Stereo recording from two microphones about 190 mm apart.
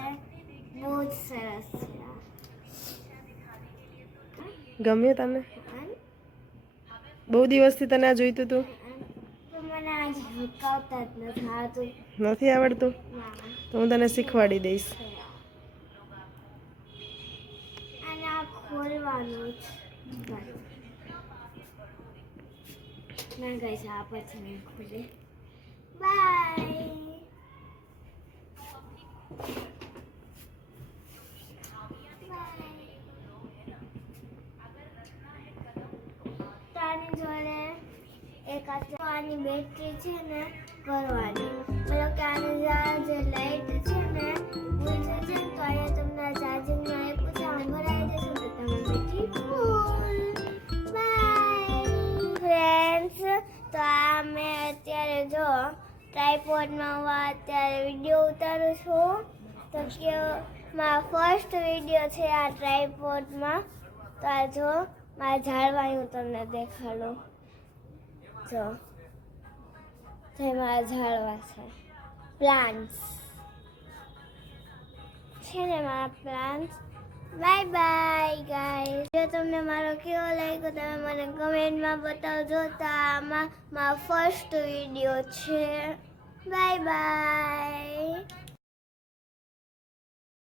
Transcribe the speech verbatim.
બહુ જ સરસ છે. ગમ્યું તને? બહુ દિવસથી તને આ જોઈતું હતું? મને આજ શીખવતા જ નથી આવડતું. નથી આવડતું? તો હું તને શીખવાડી દઈશ. અને આ ખોલવાનું છે ના ગાઈસ, આ પછી નહીં ખોલે. બાય. તારી જોડે એક આની બેટરી છે ને કરવાની, મતલબ કે આની જે લાઈટ છે ને ભૂલ થઈ છે તો અહીંયા તમને ચાર્જિંગમાં આપ્યું છે, આમ ભરાઈ જશે તો તમારી બેટરી ફૂલ. By friends. તો આ મેં અત્યારે જો ટ્રાયપોડમાં હું અત્યારે વિડીયો ઉતારું છું, તો કે મારો ફર્સ્ટ વિડીયો છે આ ટ્રાયપોડમાં. તો આ જો મારા ઝાડવા હું તમને દેખાડું. જો જે મારા ઝાડવા છે, પ્લાન્ટ્સ છે ને મારા પ્લાન્ટ્સ. Bye bye guys. જો તમને મારો કેવો લાગ્યો તમે મને કમેન્ટમાં બતાવજો. તો આમાં મારો ફર્સ્ટ વિડીયો છે. Bye bye.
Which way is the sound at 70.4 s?
20° left (ahead or behind).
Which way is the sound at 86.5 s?
Centre (ahead or behind).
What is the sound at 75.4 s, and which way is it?
A child's voice, 5° left (ahead or behind).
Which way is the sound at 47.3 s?
Centre (ahead or behind).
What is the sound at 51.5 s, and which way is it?
Music, 20° left (ahead or behind).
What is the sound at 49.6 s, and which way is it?
Music, 20° left (ahead or behind).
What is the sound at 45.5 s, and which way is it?
Music, 15° left (ahead or behind).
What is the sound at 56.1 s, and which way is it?
Child singing, 10° left (ahead or behind).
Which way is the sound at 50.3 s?
Centre (ahead or behind).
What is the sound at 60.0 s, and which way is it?
A child's voice, 10° left (ahead or behind).